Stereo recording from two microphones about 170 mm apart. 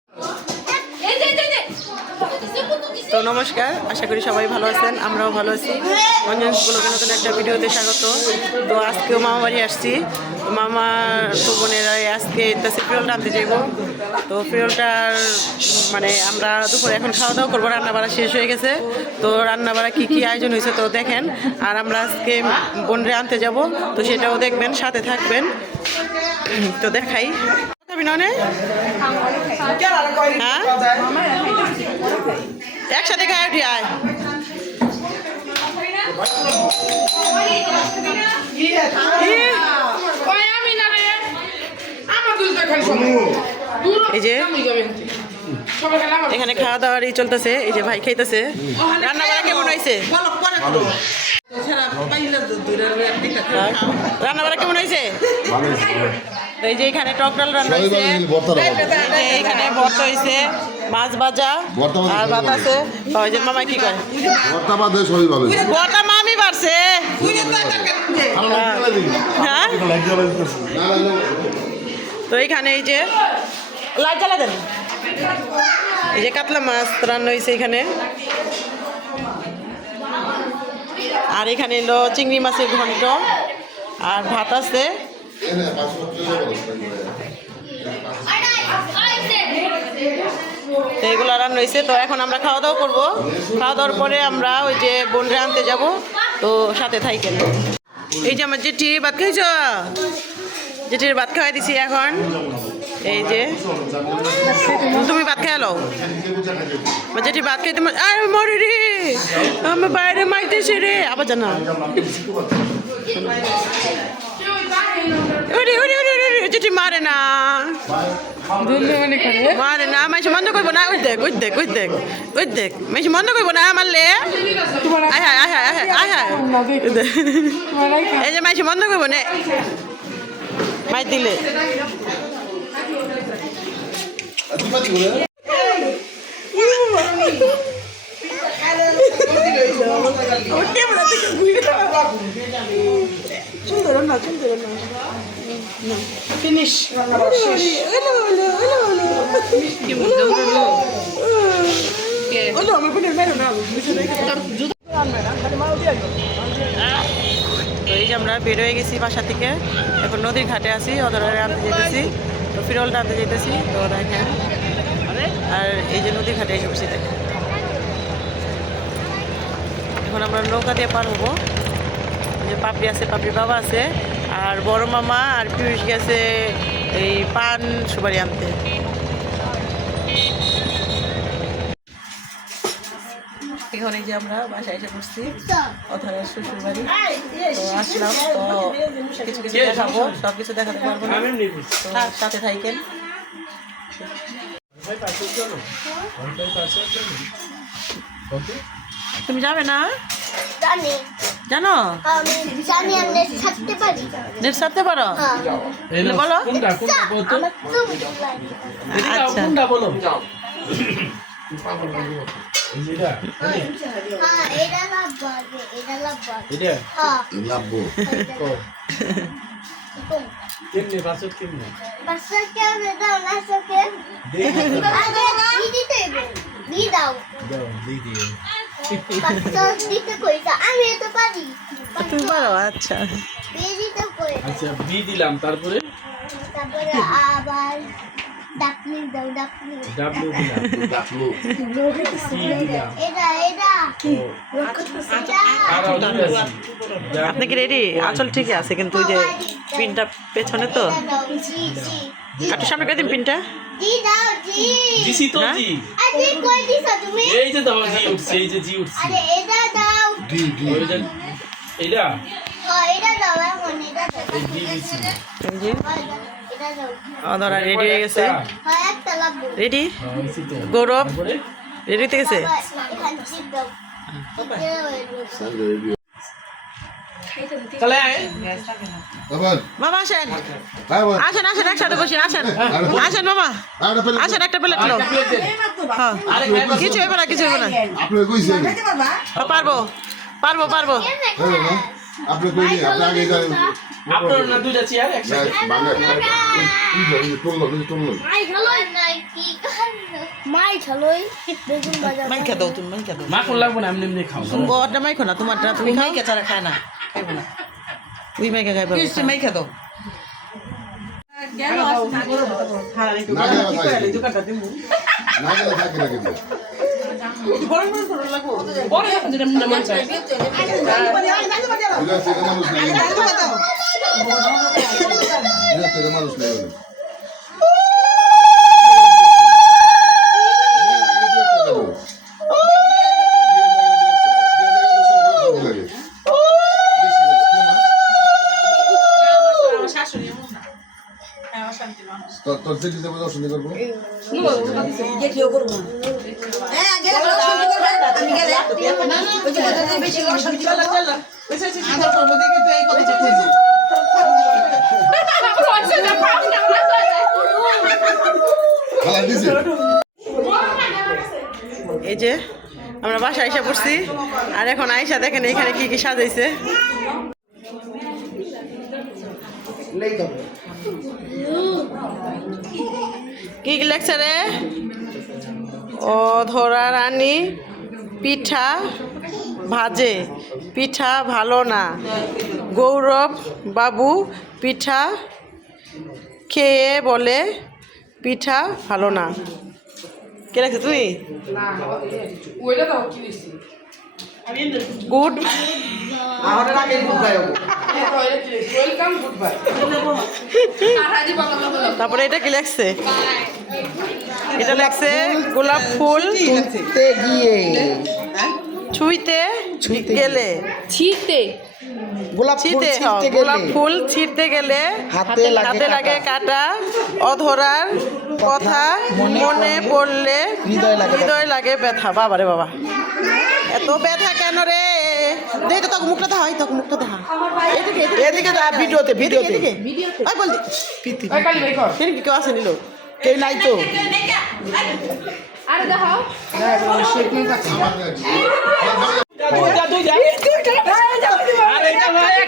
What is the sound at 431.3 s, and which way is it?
Speech, 5° right (ahead or behind).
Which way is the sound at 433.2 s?
Centre (ahead or behind).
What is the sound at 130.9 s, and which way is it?
A woman's voice, centre (ahead or behind).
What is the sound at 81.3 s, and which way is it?
Speech, centre (ahead or behind).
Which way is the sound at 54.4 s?
Centre (ahead or behind).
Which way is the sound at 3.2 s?
Centre (ahead or behind).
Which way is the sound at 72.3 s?
5° left (ahead or behind).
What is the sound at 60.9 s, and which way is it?
Speech, 10° right (ahead or behind).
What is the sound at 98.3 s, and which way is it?
Speech, centre (ahead or behind).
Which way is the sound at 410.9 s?
40° right (ahead or behind).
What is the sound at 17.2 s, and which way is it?
Speech, 5° right (ahead or behind).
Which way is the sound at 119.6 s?
Centre (ahead or behind).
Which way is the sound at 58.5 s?
65° left (ahead or behind).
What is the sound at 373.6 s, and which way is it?
Speech, 5° right (ahead or behind).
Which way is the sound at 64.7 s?
10° left (ahead or behind).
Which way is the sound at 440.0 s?
60° left (ahead or behind).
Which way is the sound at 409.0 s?
10° left (ahead or behind).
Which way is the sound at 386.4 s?
Centre (ahead or behind).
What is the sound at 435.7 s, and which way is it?
Speech, 20° right (ahead or behind).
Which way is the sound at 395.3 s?
45° left (ahead or behind).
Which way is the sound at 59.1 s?
Centre (ahead or behind).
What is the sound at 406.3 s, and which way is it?
A woman's voice, 85° left.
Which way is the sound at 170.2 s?
Centre (ahead or behind).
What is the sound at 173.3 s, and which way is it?
Speech, 10° right (ahead or behind).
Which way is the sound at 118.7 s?
75° left (ahead or behind).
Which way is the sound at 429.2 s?
25° right (ahead or behind).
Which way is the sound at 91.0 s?
5° right (ahead or behind).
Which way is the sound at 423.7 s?
20° right (ahead or behind).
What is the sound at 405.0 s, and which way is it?
A woman's voice, 5° left (ahead or behind).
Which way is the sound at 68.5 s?
25° left (ahead or behind).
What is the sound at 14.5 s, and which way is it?
Speech, centre (ahead or behind).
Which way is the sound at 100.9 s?
Centre (ahead or behind).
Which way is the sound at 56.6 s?
5° right (ahead or behind).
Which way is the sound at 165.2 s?
5° right (ahead or behind).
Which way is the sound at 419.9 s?
15° left (ahead or behind).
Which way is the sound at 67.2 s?
85° left.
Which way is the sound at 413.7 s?
10° left (ahead or behind).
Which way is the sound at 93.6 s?
5° right (ahead or behind).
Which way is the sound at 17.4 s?
5° left (ahead or behind).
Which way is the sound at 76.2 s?
Centre (ahead or behind).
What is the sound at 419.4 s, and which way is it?
Music, 15° left (ahead or behind).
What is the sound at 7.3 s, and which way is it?
Speech, centre (ahead or behind).